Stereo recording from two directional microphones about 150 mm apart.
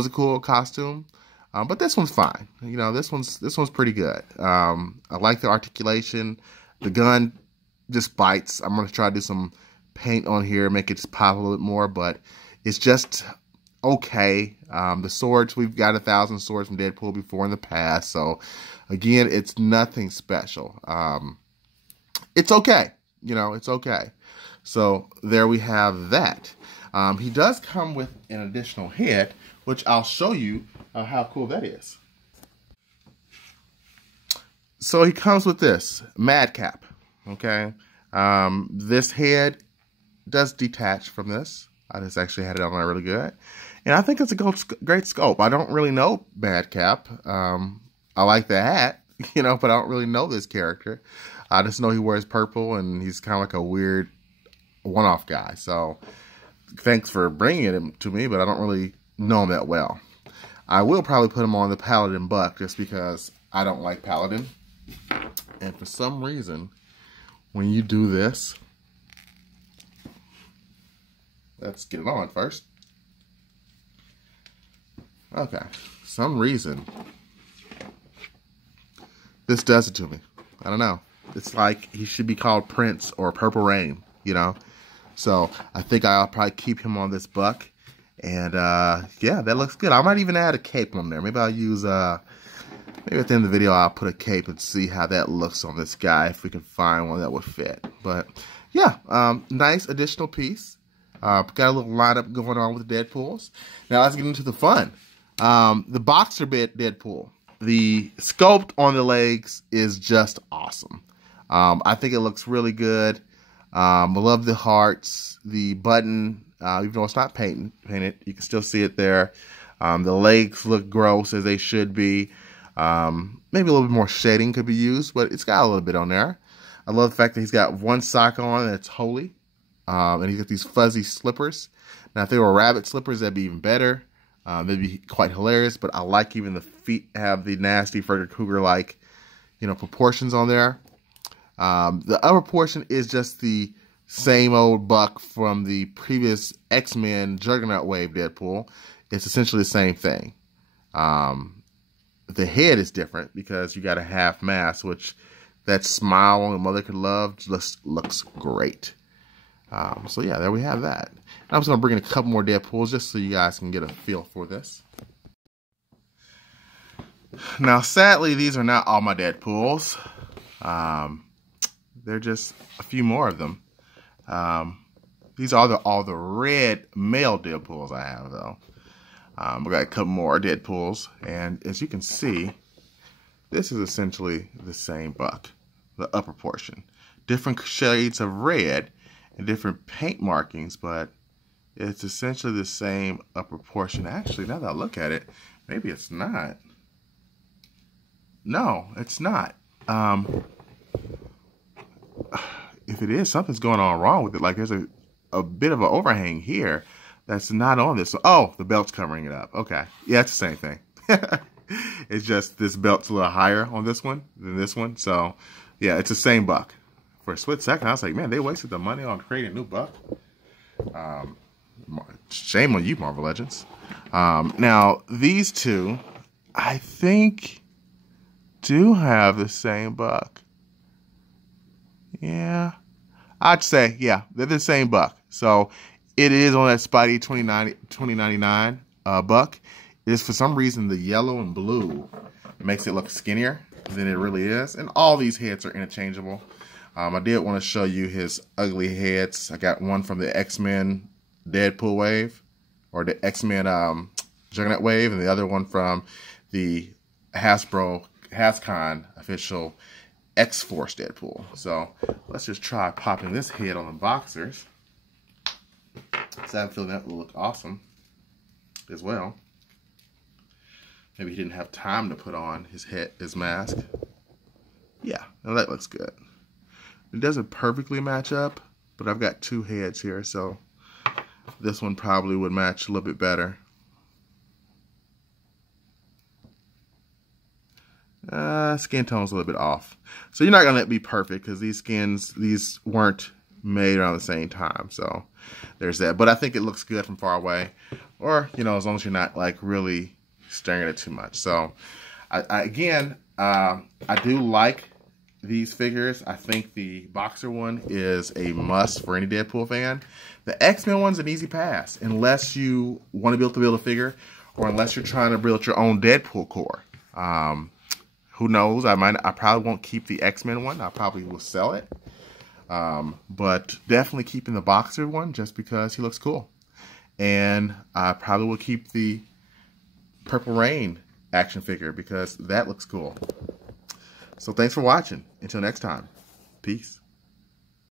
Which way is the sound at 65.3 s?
45° right (ahead or behind).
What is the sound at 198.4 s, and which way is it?
Speech, 5° right (ahead or behind).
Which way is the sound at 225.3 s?
Centre (ahead or behind).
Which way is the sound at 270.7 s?
10° right (ahead or behind).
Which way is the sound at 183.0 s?
30° right (ahead or behind).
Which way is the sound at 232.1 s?
5° right (ahead or behind).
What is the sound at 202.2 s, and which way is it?
Dog, 10° right (ahead or behind).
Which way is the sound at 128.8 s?
40° right (ahead or behind).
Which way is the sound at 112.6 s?
20° right (ahead or behind).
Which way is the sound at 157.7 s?
25° right (ahead or behind).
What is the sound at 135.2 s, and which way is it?
Speech, 40° right (ahead or behind).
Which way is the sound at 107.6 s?
10° right (ahead or behind).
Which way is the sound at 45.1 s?
15° right (ahead or behind).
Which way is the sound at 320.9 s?
30° right (ahead or behind).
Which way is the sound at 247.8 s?
Centre (ahead or behind).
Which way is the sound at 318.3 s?
5° right (ahead or behind).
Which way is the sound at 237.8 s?
40° right (ahead or behind).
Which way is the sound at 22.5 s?
30° right (ahead or behind).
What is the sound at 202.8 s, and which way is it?
Speech, 10° right (ahead or behind).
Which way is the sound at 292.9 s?
10° left (ahead or behind).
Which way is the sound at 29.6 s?
50° right (ahead or behind).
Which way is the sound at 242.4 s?
10° right (ahead or behind).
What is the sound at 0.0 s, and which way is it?
Speech, 30° right (ahead or behind).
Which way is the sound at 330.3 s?
25° right (ahead or behind).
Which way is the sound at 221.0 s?
10° right (ahead or behind).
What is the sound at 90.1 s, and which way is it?
Speech, 20° right (ahead or behind).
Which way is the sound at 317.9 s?
15° right (ahead or behind).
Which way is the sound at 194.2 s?
10° left (ahead or behind).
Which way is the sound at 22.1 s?
35° right (ahead or behind).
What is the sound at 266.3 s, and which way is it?
Speech, 20° right (ahead or behind).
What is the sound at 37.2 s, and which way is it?
Speech, 10° right (ahead or behind).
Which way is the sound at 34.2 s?
20° right (ahead or behind).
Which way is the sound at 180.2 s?
Centre (ahead or behind).